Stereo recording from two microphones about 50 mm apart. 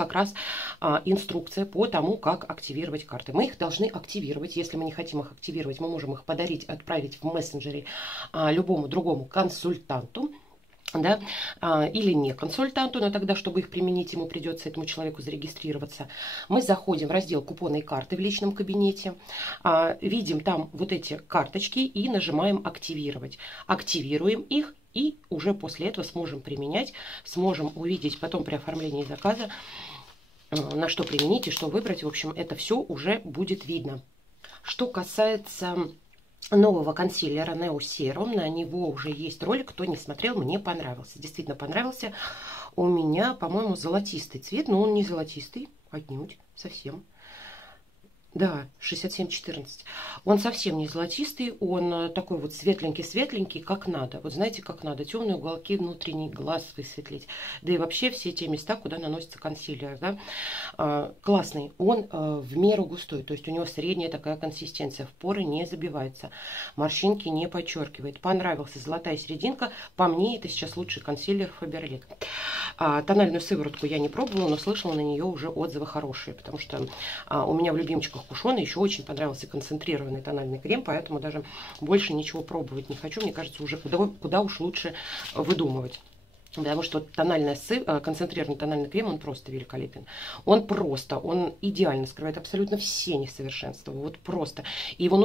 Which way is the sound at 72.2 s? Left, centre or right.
Right.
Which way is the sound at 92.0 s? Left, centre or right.
Right.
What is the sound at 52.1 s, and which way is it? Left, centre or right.
Speech, right.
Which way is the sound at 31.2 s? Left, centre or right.
Right.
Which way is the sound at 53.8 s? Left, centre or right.
Right.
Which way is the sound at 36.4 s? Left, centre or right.
Right.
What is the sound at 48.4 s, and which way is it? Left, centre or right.
Speech, right.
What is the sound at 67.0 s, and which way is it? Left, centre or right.
Speech, right.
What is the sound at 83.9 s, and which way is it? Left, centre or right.
Speech, right.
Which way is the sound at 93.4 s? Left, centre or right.
Centre.